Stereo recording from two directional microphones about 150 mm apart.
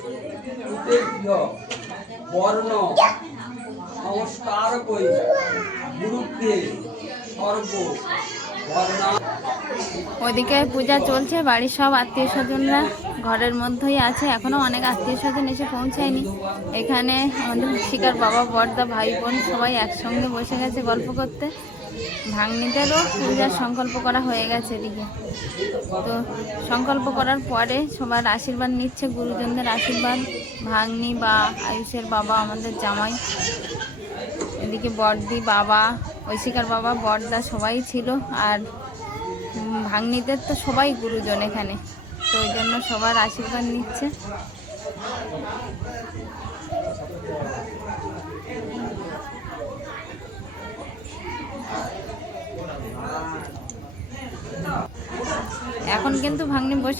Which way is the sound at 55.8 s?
15° left (ahead or behind).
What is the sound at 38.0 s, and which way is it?
Speech, 15° left (ahead or behind).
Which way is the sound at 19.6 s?
15° left (ahead or behind).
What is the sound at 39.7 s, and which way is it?
Speech, 15° left (ahead or behind).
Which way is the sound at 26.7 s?
15° left (ahead or behind).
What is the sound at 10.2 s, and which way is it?
A woman's voice, 15° left (ahead or behind).